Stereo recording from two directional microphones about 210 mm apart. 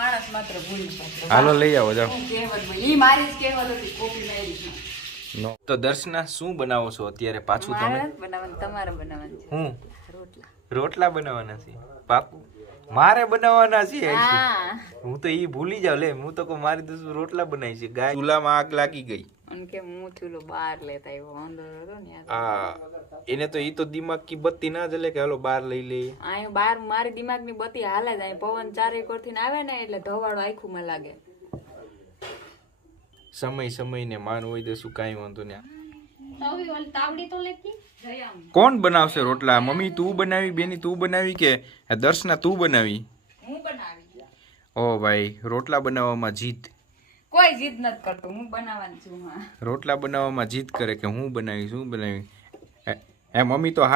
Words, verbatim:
માણસ માત્ર ભૂલ પાત્ર. હાલો લઈ આવો જાઓ. ઈ મારી જ કહેવત હતી, કોપી મારી નો. તો દર્શના શું બનાવો છો અત્યારે પાછું તમે? બનાવવાનું તમારે બનાવવાનું છે. હું રોટલા રોટલા બનાવવાના છે. પાકું મારે બનાવવાના છે. હું તો ઈ ભૂલી જાવ લે. હું તો કો મારી તો રોટલા બનાવી છે. ગાય ચૂલામાં આગ લાગી ગઈ અને કે હું ચૂલો બહાર લેતા આવ્યો અંદર હતો ને. હા એને તો ઈ તો દિમાગ કી બત્તી ના જલે કે હાલો બહાર લઈ લઈએ. આ બહાર મારી દિમાગ ની બત્તી હાલે જ. પવન ચારે કોરથી આવે ને એટલે ધવાડો આખું માં લાગે. સમય સમય ને માન હોય તો શું કાઈ વાંધો ને. તાવડી તો લેતી કોણ બનાવશે રોટલા? મમ્મી તું બનાવી, બેની તું બનાવી કે દર્શના તું બનાવી? હું બનાવી. ઓ ભાઈ રોટલા બનાવવામાં જીત. કોઈ જીદ નથી કરતો, હું બનાવવાની છું. રોટલા બનાવવામાં જીદ કરે કે હું બનાવી, શું બનાવી. એ મમ્મી તો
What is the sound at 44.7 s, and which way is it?
Speech, 15° left (ahead or behind).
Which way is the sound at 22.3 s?
Centre (ahead or behind).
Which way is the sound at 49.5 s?
5° left (ahead or behind).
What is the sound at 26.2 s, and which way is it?
A woman's voice, 20° left (ahead or behind).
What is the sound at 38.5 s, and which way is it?
Speech, 5° left (ahead or behind).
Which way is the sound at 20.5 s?
55° left (ahead or behind).